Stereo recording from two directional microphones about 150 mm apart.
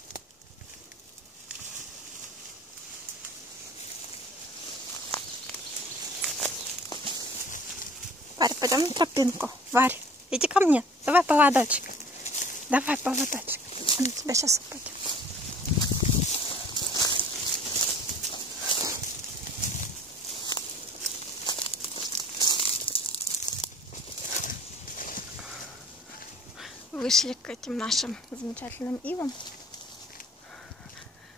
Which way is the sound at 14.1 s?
20° right (ahead or behind).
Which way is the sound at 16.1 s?
40° left (ahead or behind).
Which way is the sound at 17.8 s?
35° left (ahead or behind).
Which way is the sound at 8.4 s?
25° right (ahead or behind).